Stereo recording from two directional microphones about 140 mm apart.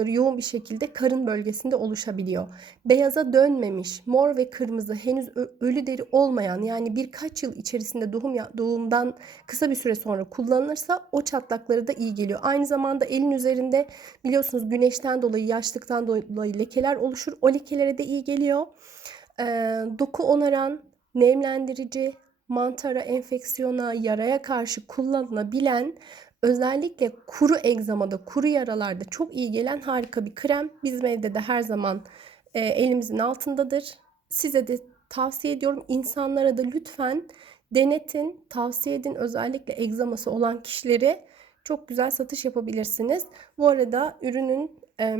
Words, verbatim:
yoğun bir şekilde karın bölgesinde oluşabiliyor. Beyaza dönmemiş, mor ve kırmızı, henüz ölü deri olmayan, yani birkaç yıl içerisinde doğum doğumdan kısa bir süre sonra kullanılırsa o çatlakları da iyi geliyor. Aynı zamanda elin üzerinde biliyorsunuz güneşten dolayı, yaşlıktan dolayı lekeler oluşur. O lekelere de iyi geliyor. Ee, doku onaran, nemlendirici, mantara, enfeksiyona, yaraya karşı kullanılabilen, özellikle kuru egzamada, kuru yaralarda çok iyi gelen harika bir krem. Bizim evde de her zaman e, elimizin altındadır. Size de tavsiye ediyorum. İnsanlara da lütfen denetin, tavsiye edin. Özellikle egzaması olan kişileri çok güzel satış yapabilirsiniz. Bu arada ürünün e,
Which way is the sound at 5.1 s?
20° right (ahead or behind).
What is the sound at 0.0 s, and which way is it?
A woman's voice, 30° right (ahead or behind).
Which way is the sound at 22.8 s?
30° right (ahead or behind).